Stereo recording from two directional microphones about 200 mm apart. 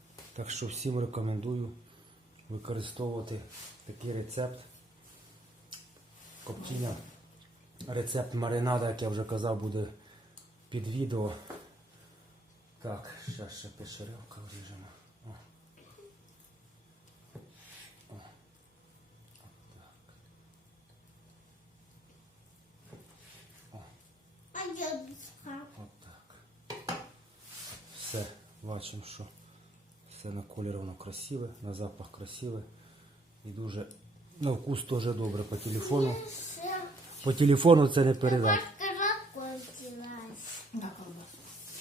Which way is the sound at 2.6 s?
25° right (ahead or behind).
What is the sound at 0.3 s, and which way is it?
Speech, 35° right (ahead or behind).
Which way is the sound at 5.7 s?
25° right (ahead or behind).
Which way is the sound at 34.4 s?
25° right (ahead or behind).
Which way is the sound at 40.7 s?
35° left (ahead or behind).